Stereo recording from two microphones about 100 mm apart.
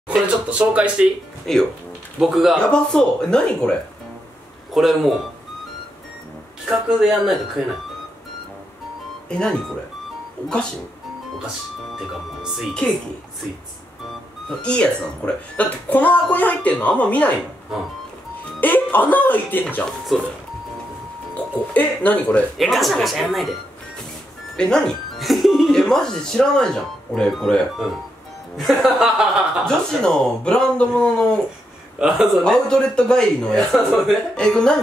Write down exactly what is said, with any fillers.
これちょっと紹介していい？いいよ。僕がやばそう。え、何これ？これもう企画でやんないと食えない。え、何これ？お菓子？お菓子ってかもうスイーツ。ケーキ？スイーツいいやつなのこれ。だってこの箱に入ってんのあんま見ないの。うん。え、穴開いてんじゃん。そうだよ。ここ。え、何これ？え、ガシャガシャやんないで。え、何？え、マジで知らないじゃん俺これ。うん。女子のブランド物のアウトレット帰りのやつ。そうね。え、これ何？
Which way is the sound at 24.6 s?
5° left (ahead or behind).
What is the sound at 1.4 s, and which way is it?
Speech, 5° left (ahead or behind).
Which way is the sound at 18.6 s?
20° left (ahead or behind).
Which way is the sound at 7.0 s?
5° right (ahead or behind).